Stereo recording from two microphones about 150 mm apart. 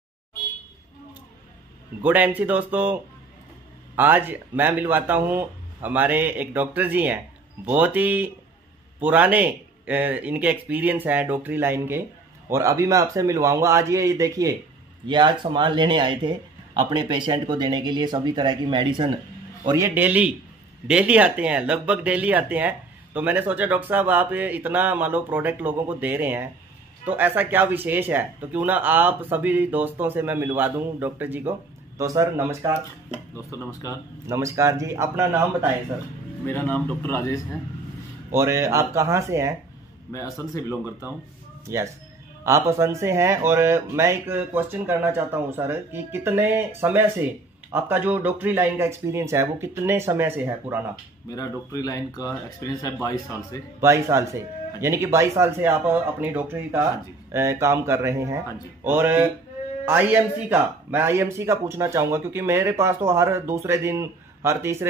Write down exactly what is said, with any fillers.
Good MC दोस्तों, आज मैं मिलवाता हूं हमारे एक डॉक्टर जी हैं, बहुत ही पुराने इनके एक्सपीरियंस है डॉक्टरी लाइन के, और अभी मैं आपसे मिलवाऊंगा। आज ये देखिए, ये आज सामान लेने आए थे अपने पेशेंट को देने के लिए, सभी तरह की मेडिसिन, और ये डेली डेली आते हैं, लगभग डेली आते हैं। तो मैंने सोचा डॉक्टर साहब आप इतना मान लो प्रोडक्ट लोगों को दे रहे हैं, तो ऐसा क्या विशेष है, तो क्यों ना आप सभी दोस्तों से मैं मिलवा दूं डॉक्टर जी को। तो सर नमस्कार। दोस्तों नमस्कार। नमस्कार जी, अपना नाम बताएं सर। मेरा नाम डॉक्टर राजेश है। और आप कहाँ से हैं? मैं असम से बिलोंग करता हूँ। यस, आप असम से हैं। और मैं एक क्वेश्चन करना चाहता हूँ सर कि कितने समय से आपका जो डॉक्टरी लाइन का एक्सपीरियंस है वो कितने समय से है पुराना? मेरा डॉक्टरी लाइन का एक्सपीरियंस है बाईस साल से। बाईस साल से, यानी कि बाईस साल से आप अपनी डॉक्टरी का आ, काम कर रहे हैं। हाँ जी। और आईएमसी का, मैं आईएमसी का पूछना चाहूंगा, क्योंकि मेरे पास तो हर दूसरे दिन, हर तीसरे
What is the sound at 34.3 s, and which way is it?
A man's voice, 20° right (ahead or behind).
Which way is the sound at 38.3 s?
20° right (ahead or behind).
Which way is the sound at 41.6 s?
20° right (ahead or behind).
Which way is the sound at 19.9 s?
10° right (ahead or behind).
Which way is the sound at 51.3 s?
25° left (ahead or behind).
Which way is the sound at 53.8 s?
20° right (ahead or behind).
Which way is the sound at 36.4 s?
10° left (ahead or behind).